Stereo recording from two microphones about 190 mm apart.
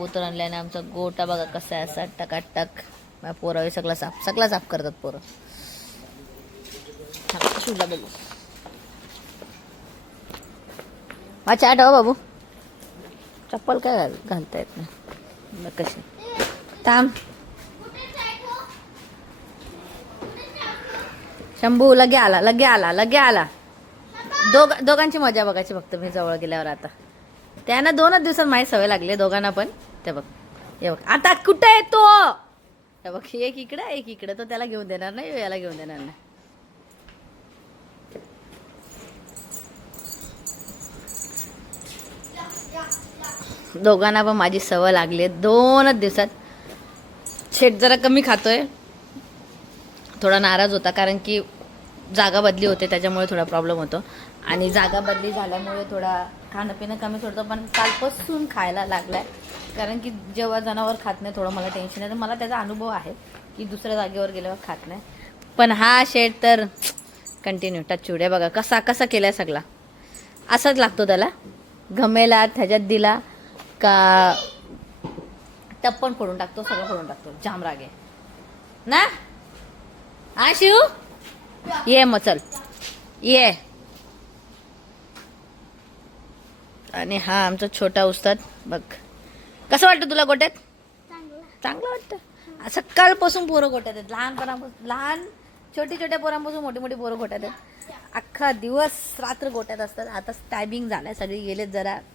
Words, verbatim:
कबूतर आणल्याने आमचा गोटा बघा कसा आहे, असा टकाटक. माझ्या पोरावे सगळा साफ सगळा साफ करतात पोरं. शूला बघू माझ्या आठ बाबू चप्पल काय घाल घालता येत नाही कशी. थांब शंभू लगे आला लगे आला लगे आला. दोघ दोघांची मजा बघायची फक्त मी जवळ गेल्यावर. आता त्यांना दोनच दिवसात माझी सवय लागली दोघांना पण. ते बघ हे बघ आता कुठं येतो हे बघ, एक इकडं एक इकडं. तो त्याला घेऊन देणार नाही, याला घेऊन देणार नाही. दोघांना पण माझी सवय लागली दोनच दिवसात. शेट जरा कमी खातोय, थोडा नाराज होता कारण की जागा बदली होते त्याच्यामुळे थोडा प्रॉब्लेम होतो. आणि जागा बदली झाल्यामुळे थोडा खाणं पिणं कमी सोडतो. पण कालपासून खायला लागलाय कारण की जेव्हा जनावर खात नाही थोडं मला टेन्शन आहे. मला त्याचा अनुभव आहे की दुसऱ्या जागेवर गेल्यावर खात नाही. पण हा शेट तर कंटिन्यू टचूड आहे बघा कसा कसा केलाय सगळा. असाच लागतो त्याला. घमेला ह्याच्यात दिला का टप पण फोडून टाकतो, सगळं फोडून टाकतो. जाम राग आहे ना. हा शिव ये मग चल ये. आणि हा आमचा छोटा उस्ताद बघ. कसं वाटतं तुला गोट्यात? चांगलं वाटतं. सकाळपासून पोरं गोट्यात आहेत. लहानपणापासून लहान छोटी छोट्या पोरांपासून मोठी मोठी पोरं गोट्यात आहेत. अख्खा दिवस रात्र गोट्यात असतात. आता टायमिंग झालाय, सगळे गेलेत जरा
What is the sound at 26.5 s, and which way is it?
A woman's voice, 5° right (ahead or behind).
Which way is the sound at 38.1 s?
Centre (ahead or behind).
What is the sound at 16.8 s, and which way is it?
Speech, 20° right (ahead or behind).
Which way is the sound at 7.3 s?
5° left (ahead or behind).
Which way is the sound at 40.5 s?
60° right (ahead or behind).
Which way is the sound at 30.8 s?
10° right (ahead or behind).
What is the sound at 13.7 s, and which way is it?
Speech, 20° left (ahead or behind).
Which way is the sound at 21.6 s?
15° right (ahead or behind).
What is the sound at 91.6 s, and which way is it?
A woman's voice, 15° left (ahead or behind).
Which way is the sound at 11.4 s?
15° left (ahead or behind).